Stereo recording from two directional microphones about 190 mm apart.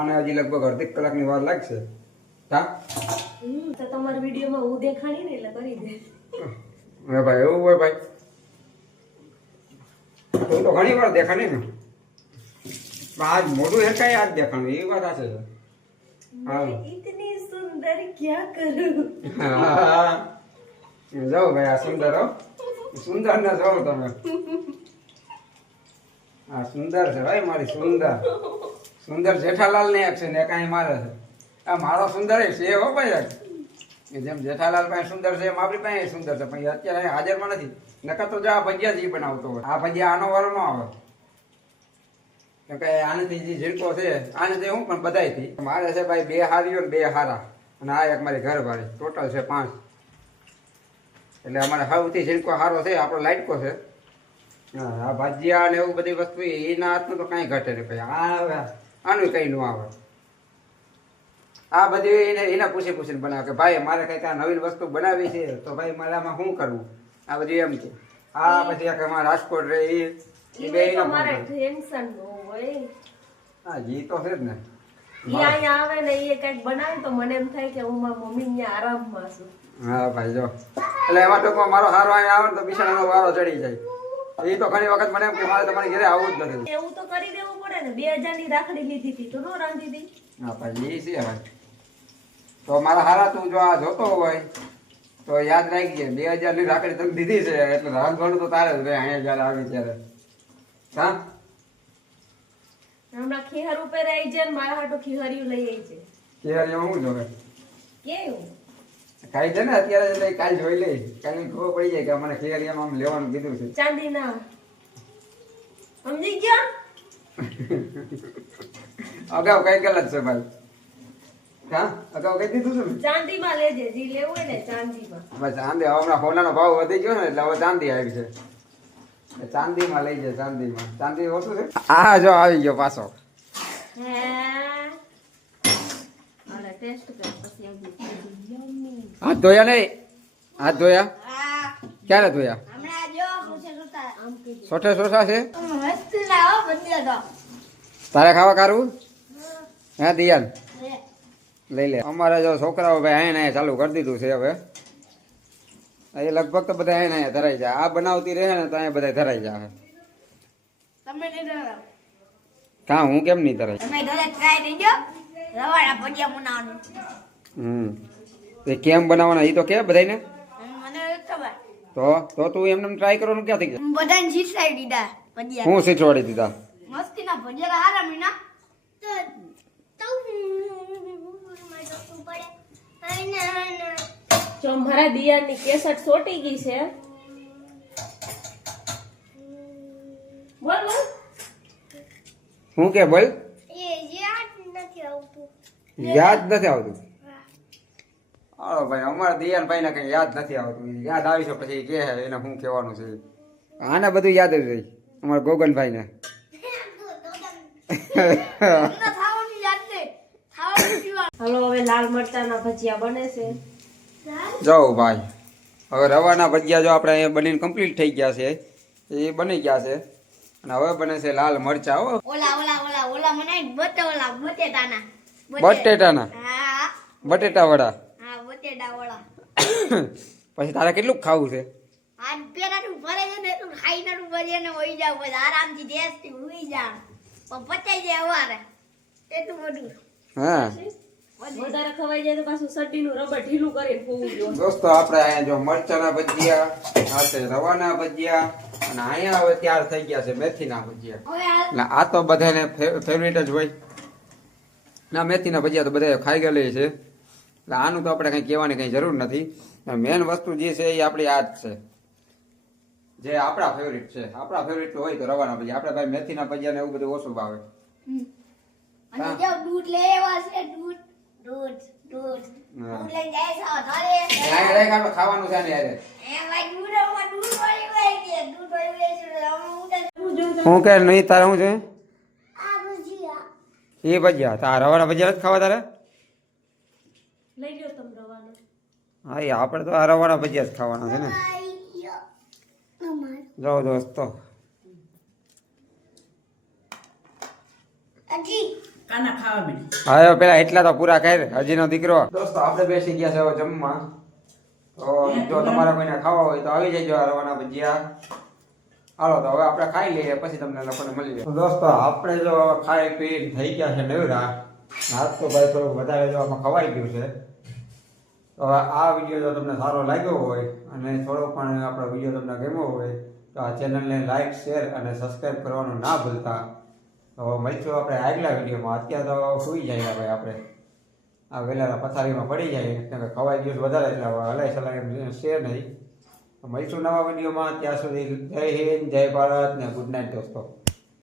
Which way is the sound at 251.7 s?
5° left (ahead or behind).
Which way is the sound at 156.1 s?
15° right (ahead or behind).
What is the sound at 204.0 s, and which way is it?
Speech, 15° right (ahead or behind).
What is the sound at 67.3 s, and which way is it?
Speech, centre (ahead or behind).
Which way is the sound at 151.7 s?
15° right (ahead or behind).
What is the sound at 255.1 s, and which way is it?
A man's voice, 5° left (ahead or behind).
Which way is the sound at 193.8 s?
Centre (ahead or behind).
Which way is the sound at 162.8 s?
5° right (ahead or behind).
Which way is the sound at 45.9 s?
10° right (ahead or behind).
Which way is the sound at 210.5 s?
10° right (ahead or behind).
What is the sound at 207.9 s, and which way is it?
Cough, 15° right (ahead or behind).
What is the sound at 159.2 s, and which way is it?
Speech, 15° right (ahead or behind).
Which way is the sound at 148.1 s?
10° right (ahead or behind).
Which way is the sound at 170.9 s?
5° right (ahead or behind).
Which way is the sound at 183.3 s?
Centre (ahead or behind).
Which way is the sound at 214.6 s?
Centre (ahead or behind).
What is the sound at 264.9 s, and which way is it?
Speech, 15° right (ahead or behind).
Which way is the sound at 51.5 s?
5° right (ahead or behind).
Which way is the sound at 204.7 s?
10° right (ahead or behind).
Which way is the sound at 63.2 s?
Centre (ahead or behind).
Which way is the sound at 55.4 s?
Centre (ahead or behind).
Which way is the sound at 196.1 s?
10° right (ahead or behind).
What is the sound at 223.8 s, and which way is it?
A woman's voice, 20° right (ahead or behind).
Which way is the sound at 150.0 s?
15° right (ahead or behind).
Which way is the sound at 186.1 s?
25° left (ahead or behind).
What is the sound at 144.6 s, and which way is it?
Speech, 10° right (ahead or behind).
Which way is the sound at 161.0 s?
Centre (ahead or behind).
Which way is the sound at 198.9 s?
5° left (ahead or behind).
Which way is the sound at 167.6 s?
10° right (ahead or behind).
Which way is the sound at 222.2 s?
45° right (ahead or behind).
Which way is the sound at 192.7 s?
10° right (ahead or behind).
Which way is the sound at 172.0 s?
10° right (ahead or behind).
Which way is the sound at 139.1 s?
5° right (ahead or behind).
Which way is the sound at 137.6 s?
60° left (ahead or behind).